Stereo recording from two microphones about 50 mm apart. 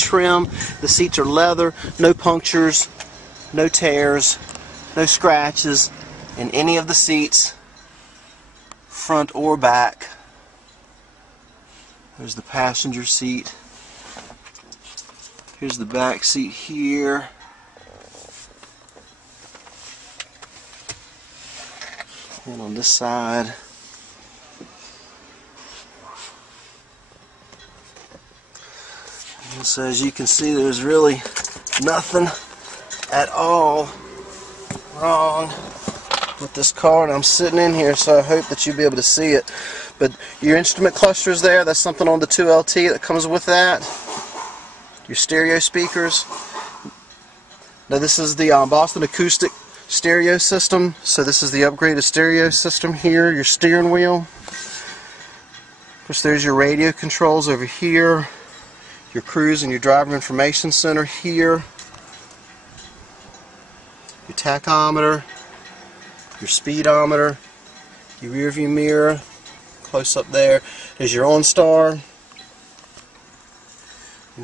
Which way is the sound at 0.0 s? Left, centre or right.
Centre.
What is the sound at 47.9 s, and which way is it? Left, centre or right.
Speech, centre.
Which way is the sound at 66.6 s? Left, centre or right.
Right.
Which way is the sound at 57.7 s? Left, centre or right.
Right.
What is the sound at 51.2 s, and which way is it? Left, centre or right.
Speech, right.